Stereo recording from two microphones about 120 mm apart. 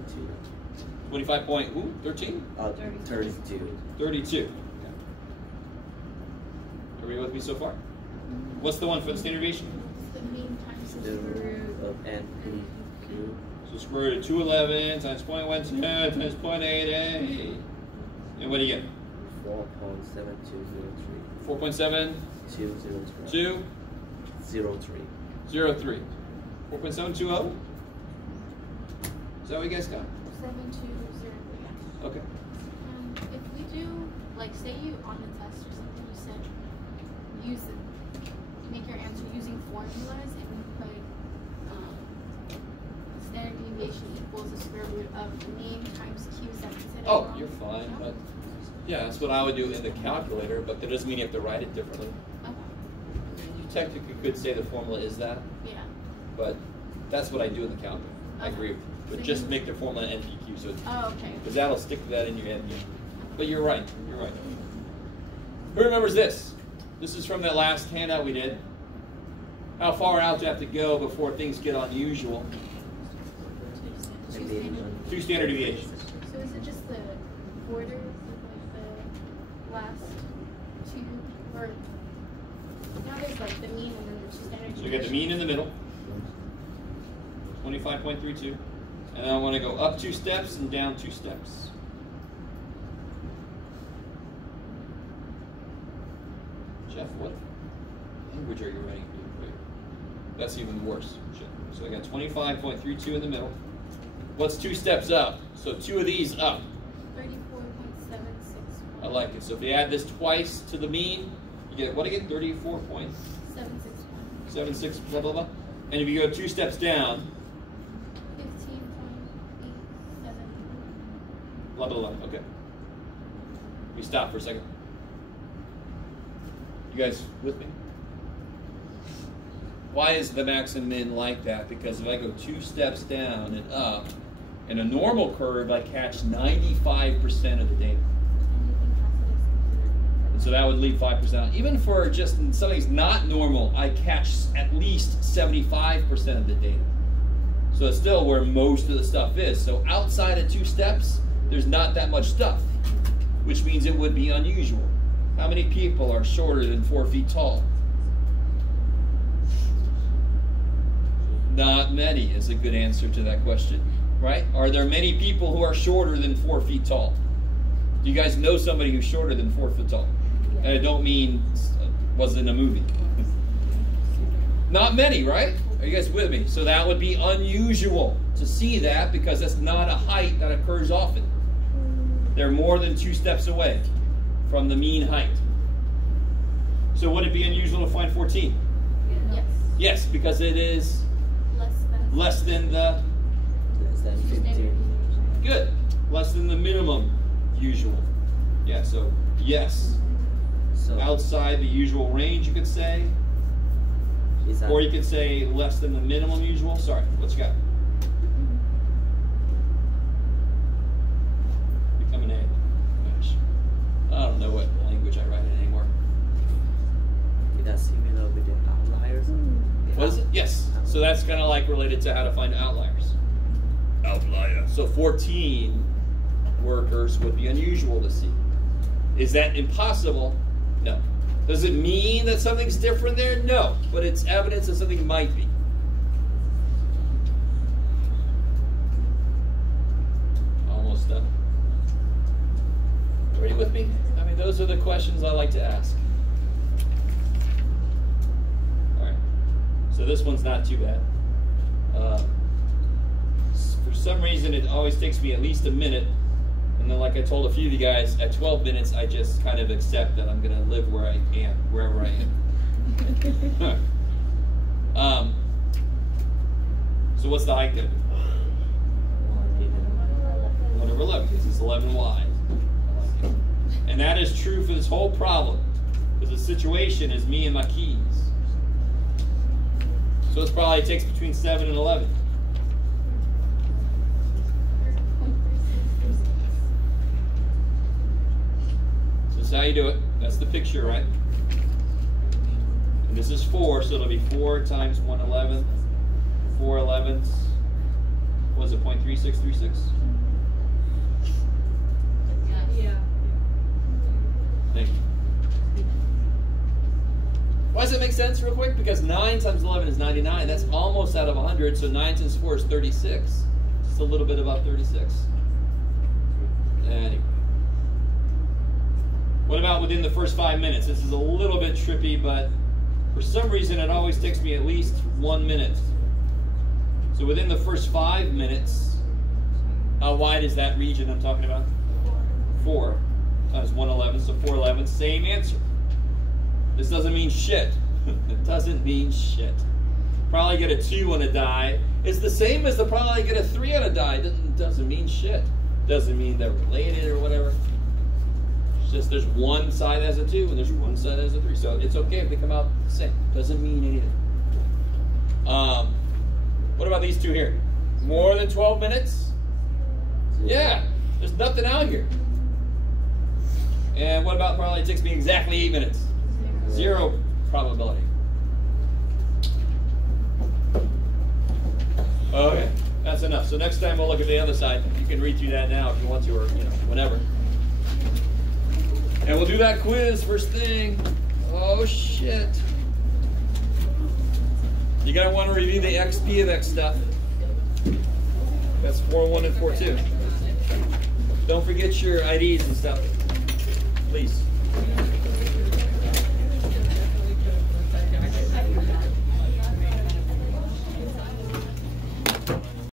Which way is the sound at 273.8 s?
70° left (ahead or behind).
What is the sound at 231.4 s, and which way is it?
Speech, 90° left.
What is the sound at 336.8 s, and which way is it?
A man's voice, 70° left (ahead or behind).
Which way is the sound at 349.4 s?
70° left (ahead or behind).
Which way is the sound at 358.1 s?
75° left (ahead or behind).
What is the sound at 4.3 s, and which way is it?
Speech, 65° left (ahead or behind).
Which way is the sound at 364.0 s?
65° left (ahead or behind).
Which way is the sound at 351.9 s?
75° left (ahead or behind).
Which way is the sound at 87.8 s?
70° left (ahead or behind).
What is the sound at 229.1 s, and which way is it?
Speech, 90° left.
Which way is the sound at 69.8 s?
70° left (ahead or behind).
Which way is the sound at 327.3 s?
65° left (ahead or behind).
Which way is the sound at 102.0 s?
65° left (ahead or behind).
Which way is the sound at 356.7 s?
75° left (ahead or behind).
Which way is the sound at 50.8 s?
80° left.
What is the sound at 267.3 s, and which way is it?
Speech, 75° left (ahead or behind).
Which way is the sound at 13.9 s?
70° left (ahead or behind).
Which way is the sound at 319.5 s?
70° left (ahead or behind).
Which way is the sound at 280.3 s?
70° left (ahead or behind).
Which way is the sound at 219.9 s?
75° left (ahead or behind).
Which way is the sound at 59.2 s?
90° left.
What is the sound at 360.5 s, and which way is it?
Speech, 75° left (ahead or behind).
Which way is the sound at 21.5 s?
70° left (ahead or behind).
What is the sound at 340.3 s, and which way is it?
A man's voice, 70° left (ahead or behind).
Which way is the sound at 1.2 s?
75° left (ahead or behind).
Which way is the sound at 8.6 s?
70° left (ahead or behind).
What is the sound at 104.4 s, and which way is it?
Speech, 70° left (ahead or behind).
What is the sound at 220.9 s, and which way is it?
Speech, 80° left.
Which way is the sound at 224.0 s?
90° left.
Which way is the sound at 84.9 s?
70° left (ahead or behind).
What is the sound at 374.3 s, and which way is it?
A man's voice, 90° left.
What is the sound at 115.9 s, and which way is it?
Speech, 65° left (ahead or behind).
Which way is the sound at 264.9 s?
70° left (ahead or behind).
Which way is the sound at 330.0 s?
75° left (ahead or behind).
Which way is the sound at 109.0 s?
70° left (ahead or behind).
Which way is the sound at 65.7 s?
75° left (ahead or behind).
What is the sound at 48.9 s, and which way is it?
Speech, 75° left (ahead or behind).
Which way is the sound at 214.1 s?
70° left (ahead or behind).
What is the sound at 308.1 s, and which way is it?
Speech, 70° left (ahead or behind).